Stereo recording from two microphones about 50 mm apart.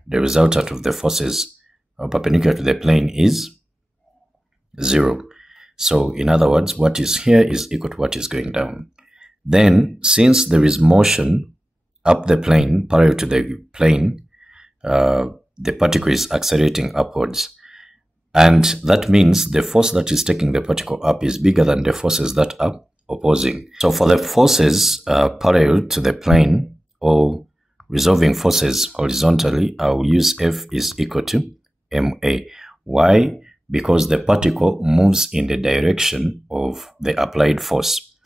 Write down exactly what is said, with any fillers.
the result out of the forces uh, perpendicular to the plane is zero. So in other words, what is here is equal to what is going down. Then, since there is motion up the plane, parallel to the plane, uh, the particle is accelerating upwards. And that means the force that is taking the particle up is bigger than the forces that are opposing. So for the forces uh, parallel to the plane, or resolving forces horizontally, I will use F is equal to M A. Why? Because the particle moves in the direction of the applied force.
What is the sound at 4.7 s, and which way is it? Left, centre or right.
Speech, centre.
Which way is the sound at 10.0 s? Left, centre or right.
Centre.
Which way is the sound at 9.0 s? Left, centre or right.
Centre.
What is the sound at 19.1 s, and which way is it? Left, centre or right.
Speech, centre.